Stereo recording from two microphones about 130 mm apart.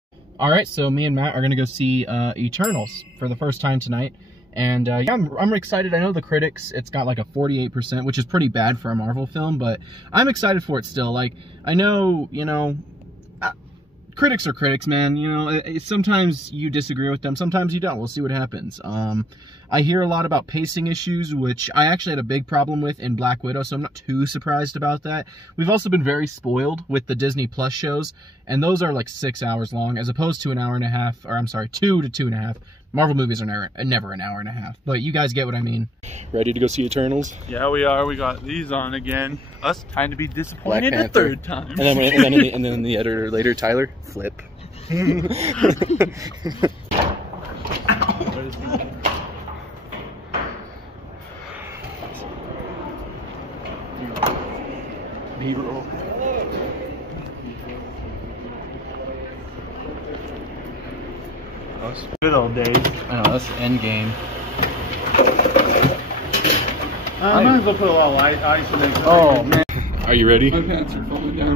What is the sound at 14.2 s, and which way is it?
Speech, 40° right (ahead or behind).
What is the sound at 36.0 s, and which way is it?
Speech, 60° right (ahead or behind).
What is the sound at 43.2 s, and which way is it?
Speech, 30° right (ahead or behind).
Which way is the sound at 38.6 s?
15° left (ahead or behind).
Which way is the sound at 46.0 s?
25° right (ahead or behind).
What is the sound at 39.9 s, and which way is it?
Speech, 20° left (ahead or behind).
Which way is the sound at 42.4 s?
55° right (ahead or behind).